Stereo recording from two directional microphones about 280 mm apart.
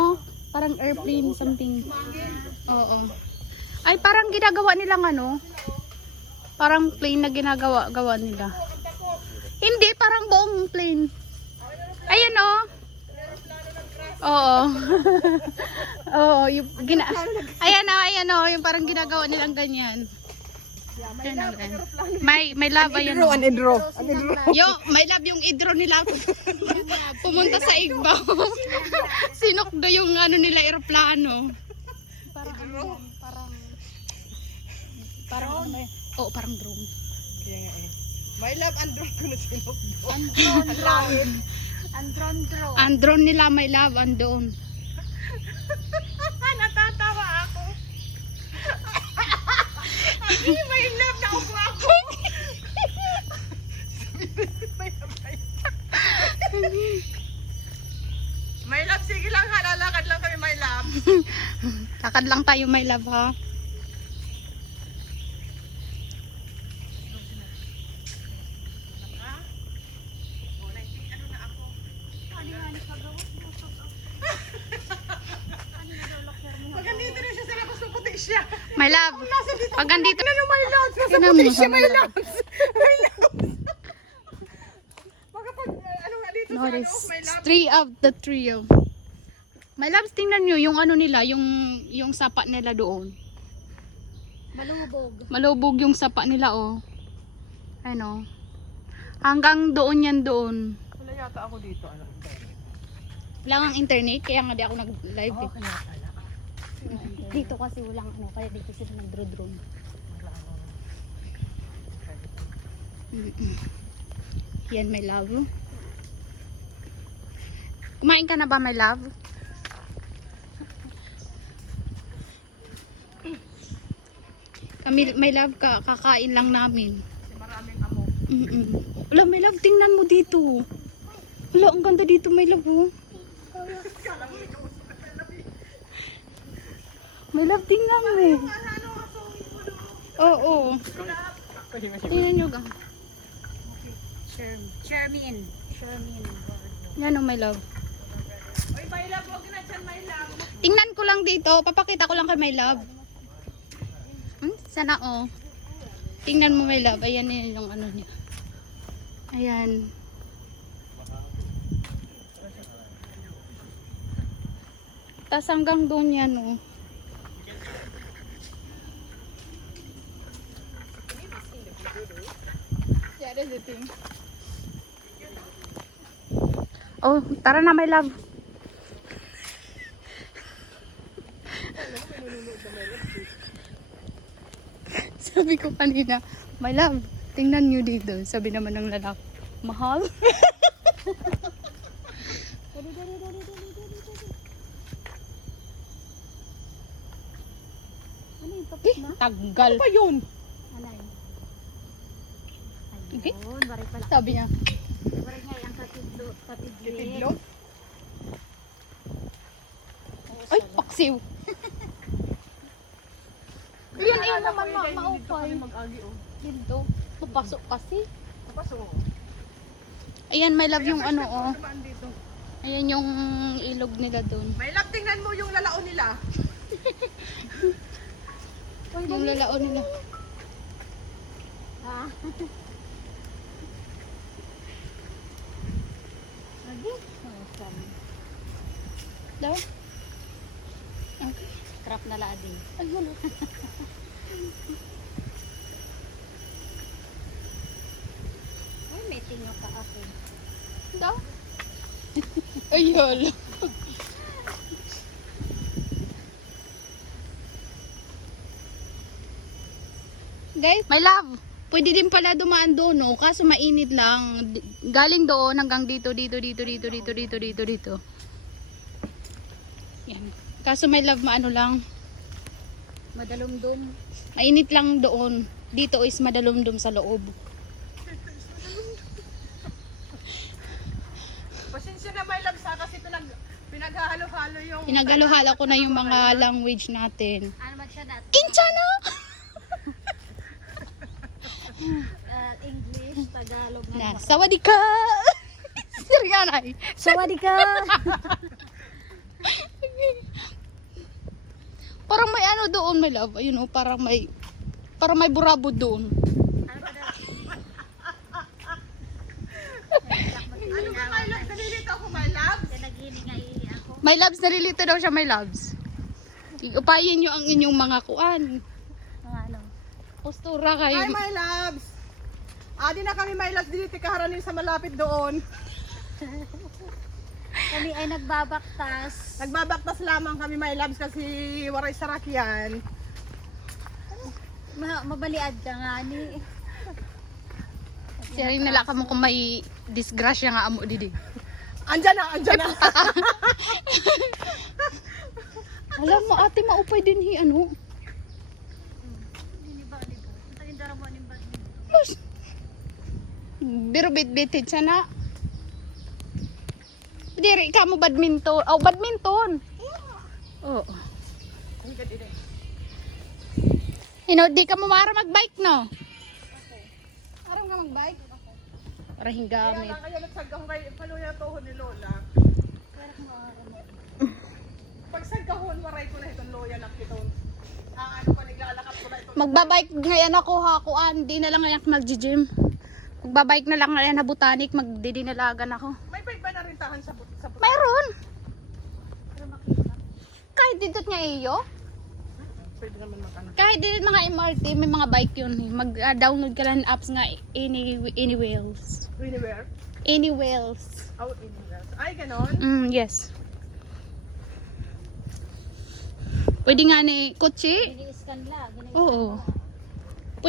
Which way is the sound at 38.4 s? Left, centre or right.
Left.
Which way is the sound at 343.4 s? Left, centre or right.
Centre.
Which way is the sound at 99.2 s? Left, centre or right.
Centre.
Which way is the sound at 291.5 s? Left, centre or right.
Left.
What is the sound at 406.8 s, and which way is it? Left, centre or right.
Speech, centre.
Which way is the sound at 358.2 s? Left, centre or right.
Centre.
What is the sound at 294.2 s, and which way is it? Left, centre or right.
Speech, left.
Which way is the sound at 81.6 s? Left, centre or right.
Right.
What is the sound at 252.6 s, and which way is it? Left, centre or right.
Speech, left.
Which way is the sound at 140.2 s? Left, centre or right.
Left.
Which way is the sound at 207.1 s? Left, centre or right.
Left.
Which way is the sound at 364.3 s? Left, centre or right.
Centre.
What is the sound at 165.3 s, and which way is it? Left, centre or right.
A woman's voice, centre.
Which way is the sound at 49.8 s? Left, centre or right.
Centre.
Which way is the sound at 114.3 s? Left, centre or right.
Left.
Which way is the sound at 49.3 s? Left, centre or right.
Centre.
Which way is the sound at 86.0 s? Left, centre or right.
Right.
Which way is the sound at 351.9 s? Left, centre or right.
Left.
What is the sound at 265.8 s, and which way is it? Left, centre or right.
Speech, centre.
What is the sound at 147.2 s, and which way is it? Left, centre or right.
Speech, centre.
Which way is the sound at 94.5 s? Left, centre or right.
Left.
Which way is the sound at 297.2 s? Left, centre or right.
Centre.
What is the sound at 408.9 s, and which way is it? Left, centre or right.
Speech, right.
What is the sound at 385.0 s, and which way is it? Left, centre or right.
Speech, centre.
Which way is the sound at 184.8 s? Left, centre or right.
Centre.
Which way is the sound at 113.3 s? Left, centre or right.
Left.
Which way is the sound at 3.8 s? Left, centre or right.
Centre.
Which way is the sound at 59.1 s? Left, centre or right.
Centre.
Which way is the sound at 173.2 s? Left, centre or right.
Centre.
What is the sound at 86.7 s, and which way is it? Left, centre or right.
Speech, right.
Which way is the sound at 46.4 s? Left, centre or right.
Centre.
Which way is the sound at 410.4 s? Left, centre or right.
Centre.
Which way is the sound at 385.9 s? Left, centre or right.
Centre.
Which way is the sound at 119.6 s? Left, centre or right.
Centre.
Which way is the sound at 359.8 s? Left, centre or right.
Right.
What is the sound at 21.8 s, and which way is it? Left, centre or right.
Speech, right.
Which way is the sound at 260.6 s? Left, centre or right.
Left.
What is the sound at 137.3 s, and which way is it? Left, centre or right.
A woman's voice, centre.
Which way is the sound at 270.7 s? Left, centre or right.
Left.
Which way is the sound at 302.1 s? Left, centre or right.
Centre.